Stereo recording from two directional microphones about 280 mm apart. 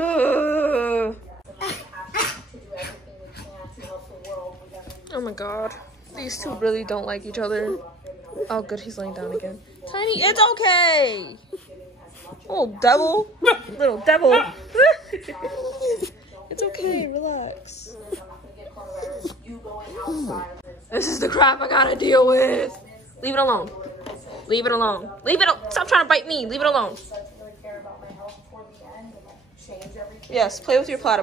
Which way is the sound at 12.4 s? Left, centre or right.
Centre.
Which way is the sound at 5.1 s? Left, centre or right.
Centre.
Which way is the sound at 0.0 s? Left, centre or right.
Centre.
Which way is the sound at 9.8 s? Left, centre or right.
Centre.